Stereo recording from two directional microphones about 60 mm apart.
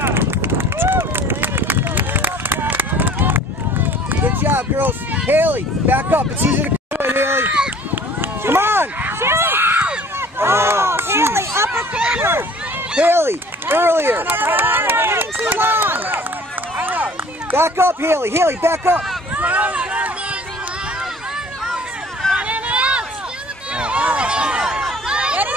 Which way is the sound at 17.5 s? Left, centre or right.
Right.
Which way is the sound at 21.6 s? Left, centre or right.
Centre.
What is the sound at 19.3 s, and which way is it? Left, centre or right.
Run, right.